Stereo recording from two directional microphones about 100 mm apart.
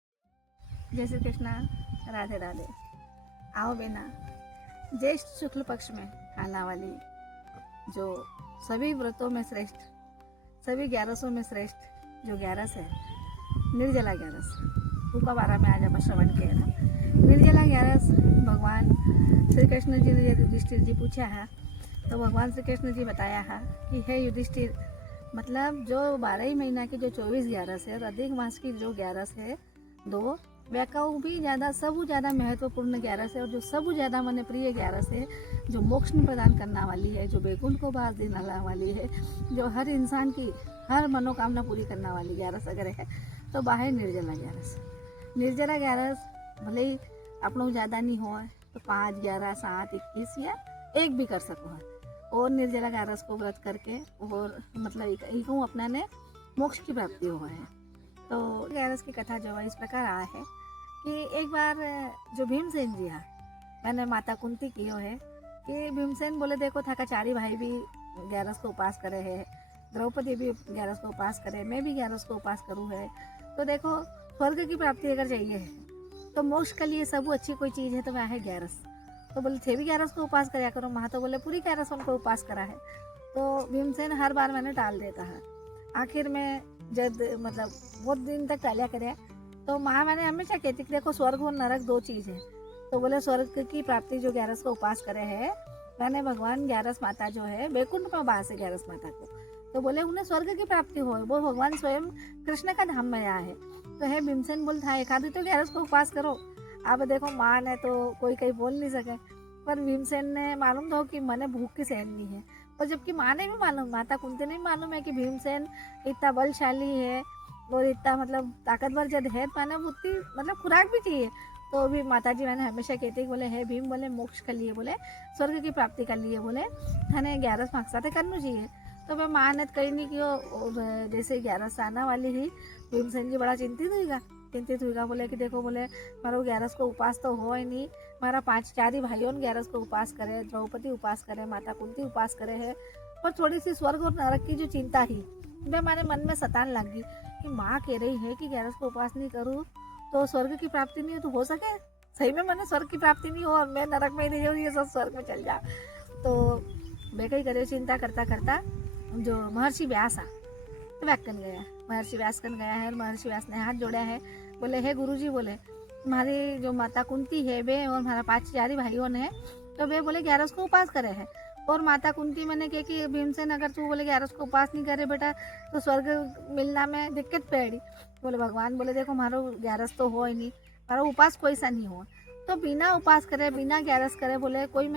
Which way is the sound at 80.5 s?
40° left (ahead or behind).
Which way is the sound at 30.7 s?
35° left (ahead or behind).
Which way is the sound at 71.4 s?
35° left (ahead or behind).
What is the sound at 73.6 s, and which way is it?
Speech, 35° left (ahead or behind).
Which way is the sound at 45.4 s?
35° left (ahead or behind).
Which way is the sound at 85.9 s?
40° left (ahead or behind).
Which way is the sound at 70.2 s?
40° right (ahead or behind).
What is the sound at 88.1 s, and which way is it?
Speech, 35° left (ahead or behind).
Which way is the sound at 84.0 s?
40° left (ahead or behind).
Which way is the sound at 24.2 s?
35° left (ahead or behind).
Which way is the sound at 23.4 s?
35° left (ahead or behind).